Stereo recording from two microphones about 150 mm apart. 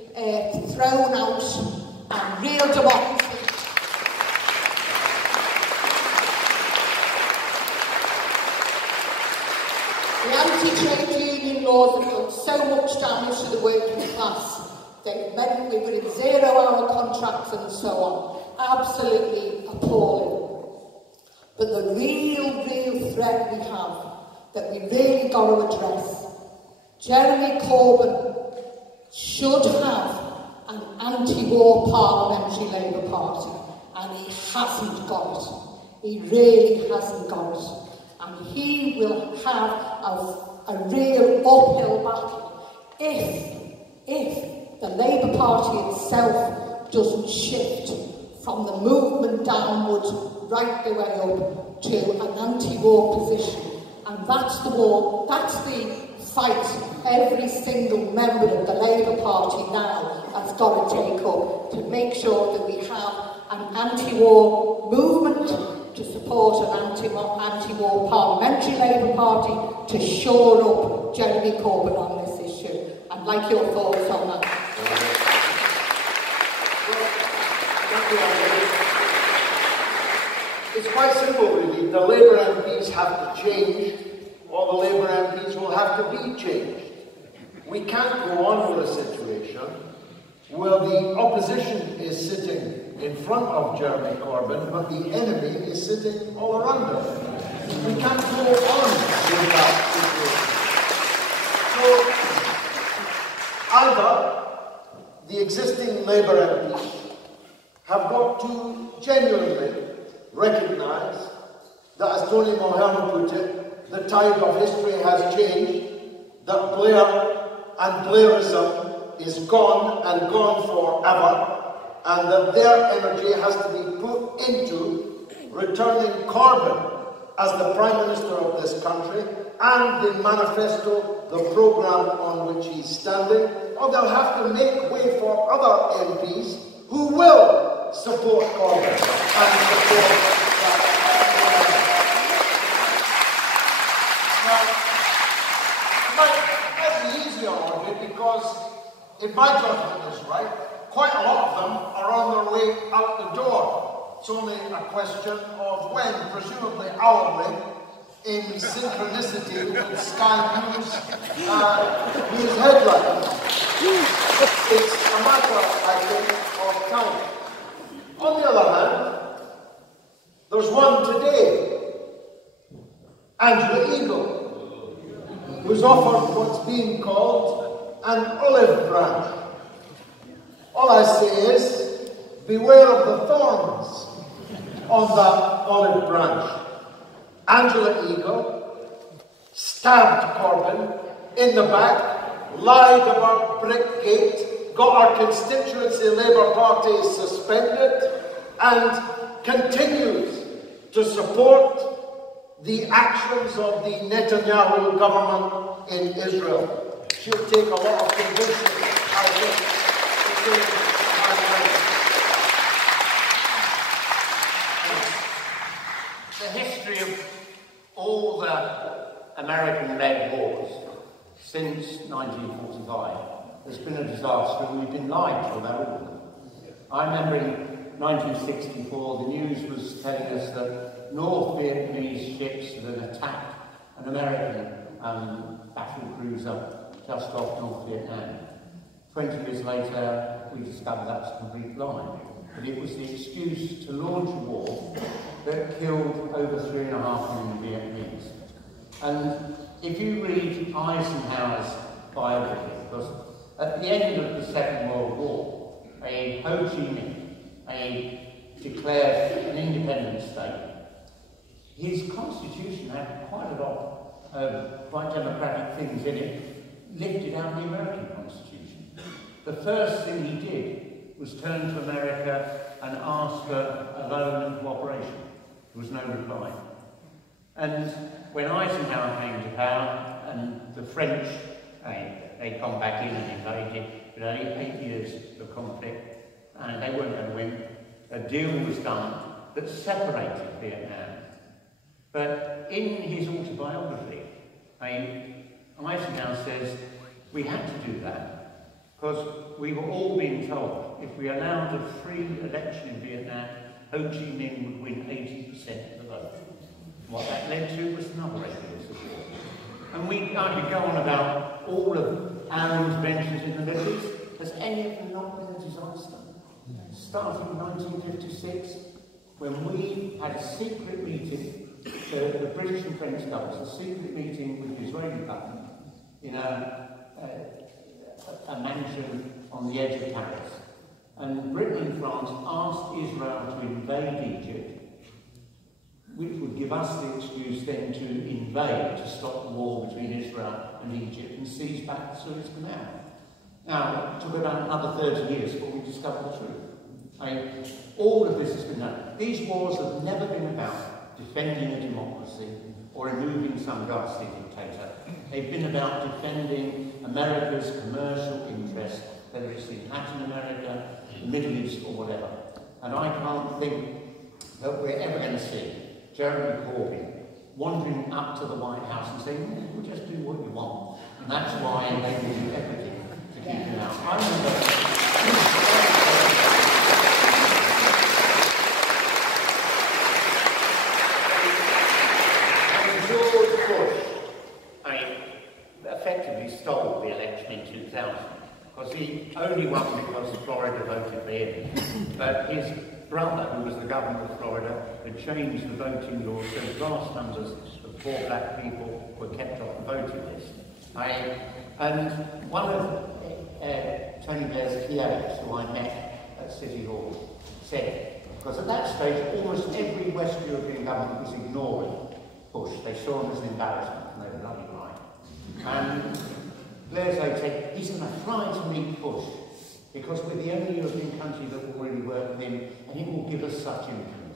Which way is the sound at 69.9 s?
35° right (ahead or behind).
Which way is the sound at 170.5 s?
30° right (ahead or behind).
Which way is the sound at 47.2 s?
35° right (ahead or behind).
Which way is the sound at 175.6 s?
25° right (ahead or behind).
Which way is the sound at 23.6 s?
30° right (ahead or behind).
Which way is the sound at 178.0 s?
25° right (ahead or behind).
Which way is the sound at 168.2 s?
30° right (ahead or behind).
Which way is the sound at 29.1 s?
30° right (ahead or behind).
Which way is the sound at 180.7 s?
25° right (ahead or behind).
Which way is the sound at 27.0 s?
30° right (ahead or behind).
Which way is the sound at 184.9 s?
25° right (ahead or behind).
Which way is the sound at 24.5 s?
30° right (ahead or behind).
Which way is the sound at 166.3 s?
70° right (ahead or behind).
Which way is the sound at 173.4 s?
30° right (ahead or behind).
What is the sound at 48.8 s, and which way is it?
Speech, 35° right (ahead or behind).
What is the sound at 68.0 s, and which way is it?
Speech, 35° right (ahead or behind).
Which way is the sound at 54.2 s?
30° right (ahead or behind).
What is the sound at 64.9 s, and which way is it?
Speech, 35° right (ahead or behind).